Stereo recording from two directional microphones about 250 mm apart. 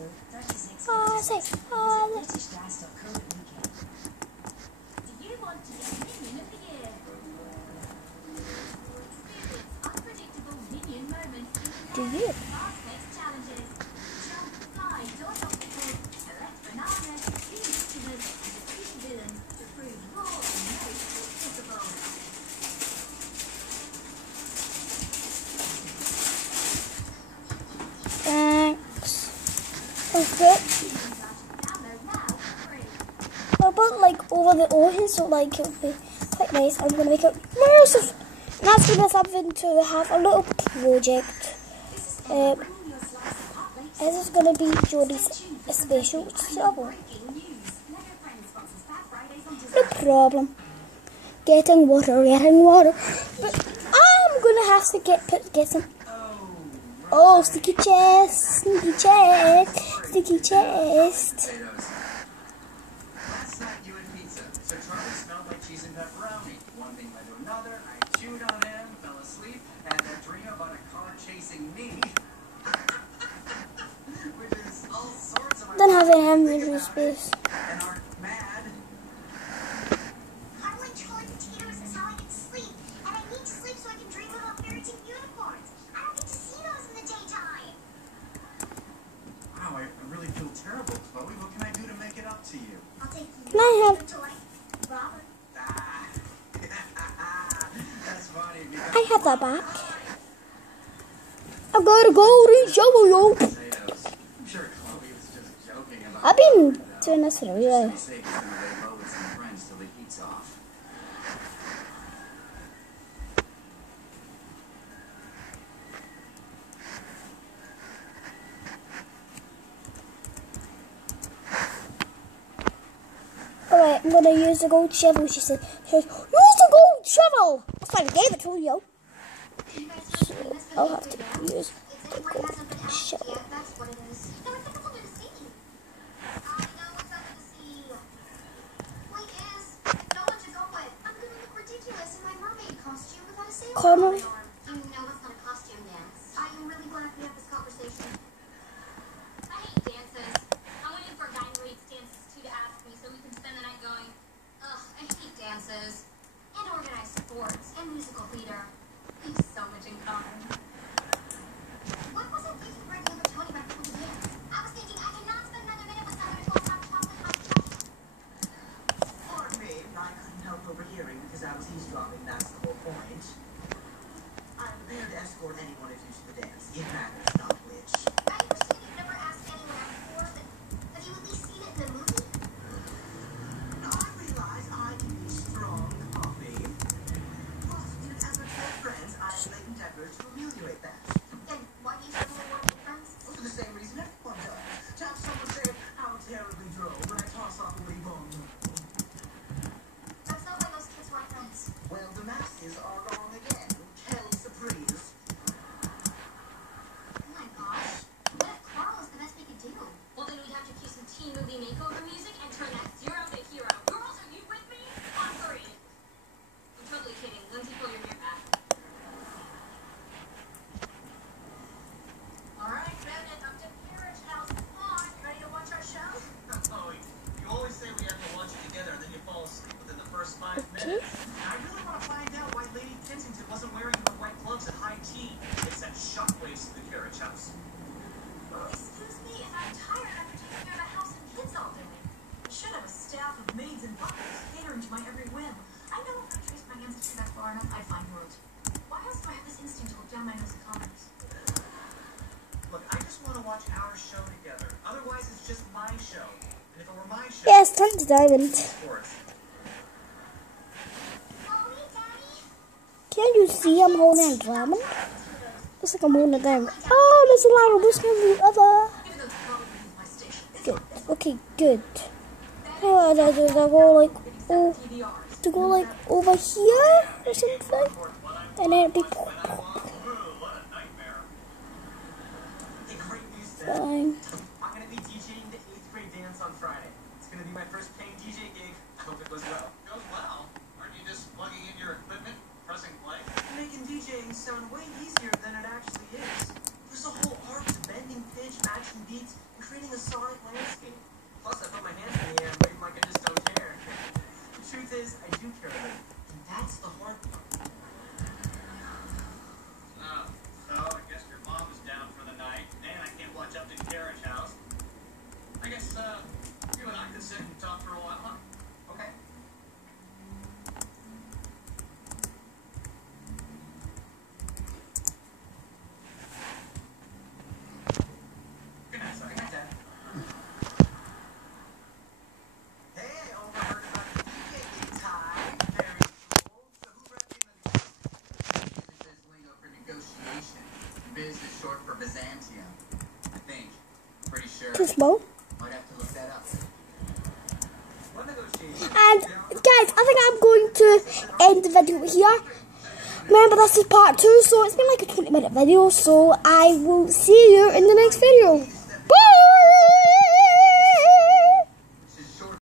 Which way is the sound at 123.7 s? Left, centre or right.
Centre.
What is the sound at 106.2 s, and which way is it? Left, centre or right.
A child's voice, centre.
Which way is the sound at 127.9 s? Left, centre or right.
Left.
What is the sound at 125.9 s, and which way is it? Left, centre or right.
Baby cry, centre.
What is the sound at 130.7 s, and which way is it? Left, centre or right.
Speech, centre.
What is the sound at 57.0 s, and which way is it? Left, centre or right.
A woman's voice, centre.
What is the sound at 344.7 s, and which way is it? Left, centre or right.
Speech, centre.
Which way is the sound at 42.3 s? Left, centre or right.
Centre.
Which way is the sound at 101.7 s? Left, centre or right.
Centre.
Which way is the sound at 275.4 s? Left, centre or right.
Centre.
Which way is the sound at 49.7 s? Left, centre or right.
Centre.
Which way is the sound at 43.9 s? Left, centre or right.
Centre.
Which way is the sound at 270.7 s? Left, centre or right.
Centre.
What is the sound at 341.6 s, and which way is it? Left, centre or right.
Speech, left.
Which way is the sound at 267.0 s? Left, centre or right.
Left.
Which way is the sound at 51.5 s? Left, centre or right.
Centre.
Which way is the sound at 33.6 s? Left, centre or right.
Centre.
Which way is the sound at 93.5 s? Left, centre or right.
Centre.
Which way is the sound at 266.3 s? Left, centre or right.
Centre.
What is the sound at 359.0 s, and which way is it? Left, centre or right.
Music, centre.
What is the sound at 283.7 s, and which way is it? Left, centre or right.
A child's voice, centre.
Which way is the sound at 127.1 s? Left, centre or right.
Centre.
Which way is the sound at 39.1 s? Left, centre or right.
Left.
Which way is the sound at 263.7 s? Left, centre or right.
Centre.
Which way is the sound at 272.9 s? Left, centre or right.
Centre.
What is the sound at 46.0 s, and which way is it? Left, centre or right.
Speech, centre.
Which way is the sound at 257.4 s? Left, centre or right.
Centre.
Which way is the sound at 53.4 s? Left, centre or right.
Centre.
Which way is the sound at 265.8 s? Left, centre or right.
Centre.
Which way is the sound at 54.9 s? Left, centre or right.
Centre.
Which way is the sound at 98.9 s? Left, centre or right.
Centre.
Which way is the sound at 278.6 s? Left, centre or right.
Centre.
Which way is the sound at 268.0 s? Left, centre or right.
Centre.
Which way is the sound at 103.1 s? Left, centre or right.
Centre.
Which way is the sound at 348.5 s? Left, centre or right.
Centre.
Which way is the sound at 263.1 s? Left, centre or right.
Centre.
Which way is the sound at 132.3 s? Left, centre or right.
Centre.